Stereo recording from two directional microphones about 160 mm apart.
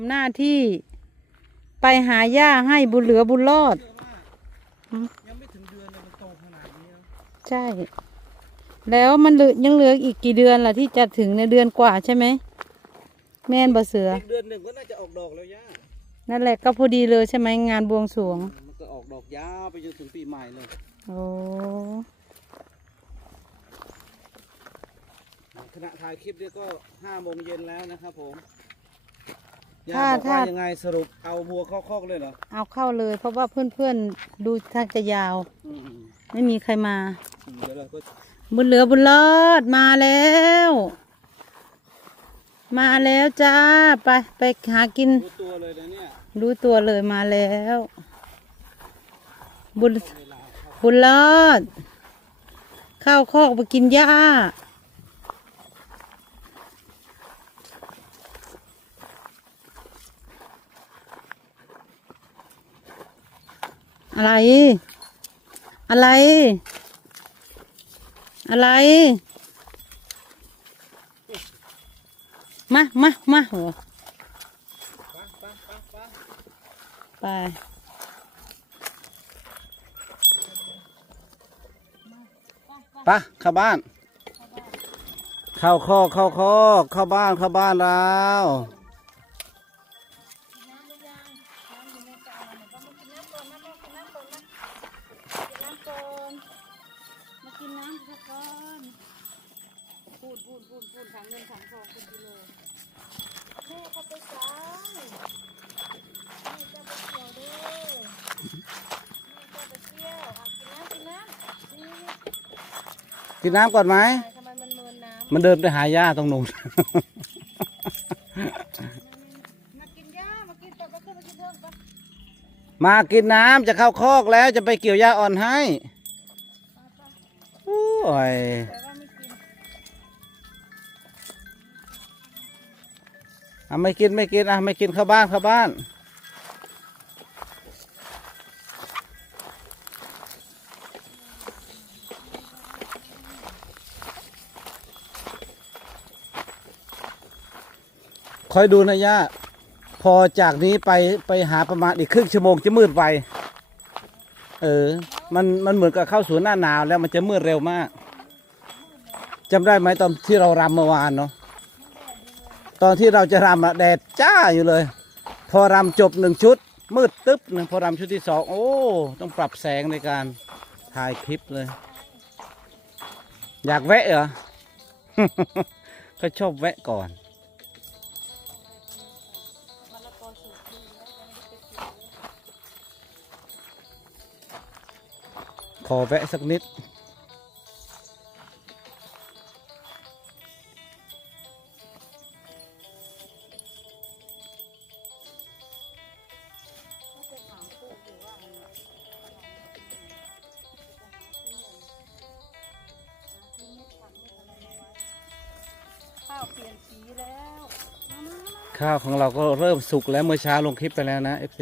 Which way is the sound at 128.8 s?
15° right (ahead or behind).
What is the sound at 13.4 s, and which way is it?
Speech, 20° right (ahead or behind).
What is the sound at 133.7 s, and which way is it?
Speech, 15° left (ahead or behind).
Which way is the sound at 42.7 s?
25° left (ahead or behind).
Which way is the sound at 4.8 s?
90° left.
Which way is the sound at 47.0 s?
20° left (ahead or behind).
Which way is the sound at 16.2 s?
15° right (ahead or behind).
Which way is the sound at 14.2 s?
65° left (ahead or behind).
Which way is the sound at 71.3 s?
5° right (ahead or behind).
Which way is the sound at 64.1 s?
25° left (ahead or behind).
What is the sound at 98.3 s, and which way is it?
Music, 60° right (ahead or behind).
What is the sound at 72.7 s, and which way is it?
Speech, 30° left (ahead or behind).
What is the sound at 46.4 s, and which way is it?
Speech, 25° left (ahead or behind).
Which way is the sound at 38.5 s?
30° left (ahead or behind).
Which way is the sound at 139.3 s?
15° left (ahead or behind).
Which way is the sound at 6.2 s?
70° left (ahead or behind).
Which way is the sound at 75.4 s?
55° right (ahead or behind).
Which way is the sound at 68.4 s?
35° left (ahead or behind).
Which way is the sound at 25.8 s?
65° left (ahead or behind).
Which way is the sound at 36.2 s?
10° left (ahead or behind).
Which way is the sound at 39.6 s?
25° left (ahead or behind).